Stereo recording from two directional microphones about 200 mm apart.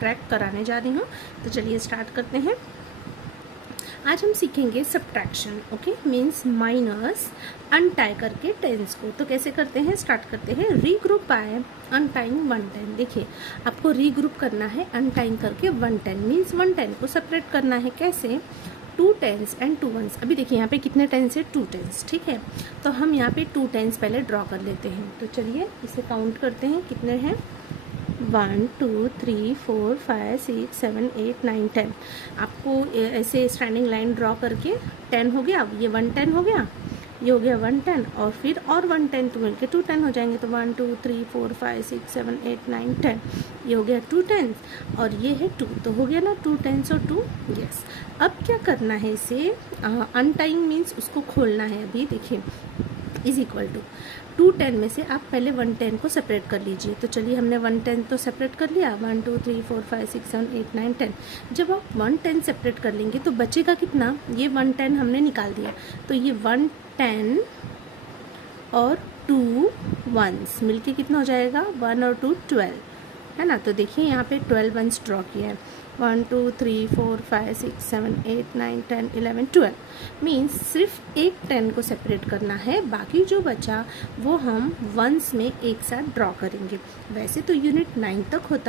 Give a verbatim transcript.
Subtract कराने जा रही हूँ। तो चलिए स्टार्ट करते हैं। आज हम सीखेंगे subtraction, okay, means minus untie करके टेंस को। तो कैसे करते हैं, स्टार्ट करते हैं। Regroup bye अनटाइंग one ten. देखिए आपको रीग्रुप करना है अनटाइंग करके one ten, means one ten को सेपरेट करना है। कैसे, to tense and to once. अभी देखिए यहाँ पे कितने टेंस है, टू टेंस, ठीक है। तो हम यहाँ पे टू टेंस पहले ड्रॉ कर लेते हैं। तो चलिए इसे काउंट करते हैं, कितने हैं, one two three four five six seven eight nine ten. आपको ऐसे स्टैंडिंग लाइन ड्रॉ करके टेन हो गया, ये वन टेन हो गया, ये हो गया वन टेन, और फिर और वन टेन तो मिलके टू टेन हो जाएंगे। तो one two three four five six seven eight nine ten, ये हो गया टू टेंस और ये है टू, तो हो गया ना टू टेंस और टू, यस। अब क्या करना है, इसे अनटाइंग मीन्स उसको खोलना है। अभी देखिए is equal to to ten में से आप पहले वन टेन को सेपरेट कर लीजिए। तो चलिए हमने वन टेन तो सेपरेट कर लिया, one two three four five six seven eight nine ten. जब आप वन टेन सेपरेट कर लेंगे तो बचेगा कितना, ये वन टेन हमने निकाल दिया, तो ये वन टेन और टू वंस मिलके कितना हो जाएगा, वन और टू ट्वेल्व, है ना। तो देखिए यहाँ पे ट्वेल्व वंस ड्रॉ किया है, one two three four five six seven eight nine ten eleven twelve. Means सिर्फ एक टेन को सेपरेट करना है, बाकी जो बचा वो हम वंस में एक साथ ड्रॉ करेंगे। वैसे तो यूनिट नाइन तक होता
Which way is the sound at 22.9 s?
55° right (ahead or behind).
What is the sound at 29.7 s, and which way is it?
Speech, 45° right (ahead or behind).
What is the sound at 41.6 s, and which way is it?
A woman's voice, 55° right (ahead or behind).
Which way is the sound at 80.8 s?
55° right (ahead or behind).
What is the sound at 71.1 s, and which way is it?
A woman's voice, 55° right (ahead or behind).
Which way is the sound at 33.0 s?
55° right (ahead or behind).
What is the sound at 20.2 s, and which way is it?
A woman's voice, 55° right (ahead or behind).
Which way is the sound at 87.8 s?
60° right (ahead or behind).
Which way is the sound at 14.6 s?
55° right (ahead or behind).